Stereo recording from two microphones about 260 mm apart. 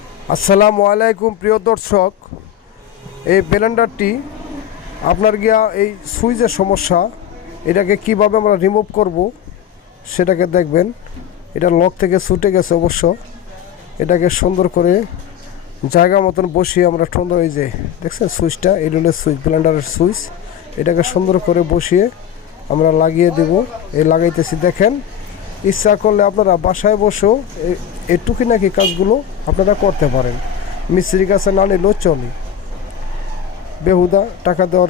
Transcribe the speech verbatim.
আসসালামু আলাইকুম প্রিয় দর্শক, এই ব্লেন্ডারটি আপনার গিয়া এই সুইচের সমস্যা, এটাকে কিভাবে আমরা রিমুভ করব সেটাকে দেখবেন। এটা লক থেকে ছুটে গেছে অবশ্য, এটাকে সুন্দর করে জায়গা মতন বসিয়ে আমরা সুন্দর, এই যে দেখছেন সুইচটা, এই হলো সুইচ, ব্লেন্ডারের সুইচ, এটাকে সুন্দর করে বসিয়ে আমরা লাগিয়ে দেব। এই লাগাইতেছি, দেখেন ইচ্ছা করলে আপনারা বাসায় বসেও এই টুকিনাকি কাজগুলো আপনারা করতে পারেন, মিস্ত্রির কাছে না নিলেও চলে, বেহুদা টাকা দেওয়ার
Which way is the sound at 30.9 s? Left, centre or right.
Left.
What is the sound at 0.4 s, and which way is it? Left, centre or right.
Speech, left.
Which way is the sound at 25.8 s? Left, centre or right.
Left.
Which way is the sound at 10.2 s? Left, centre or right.
Left.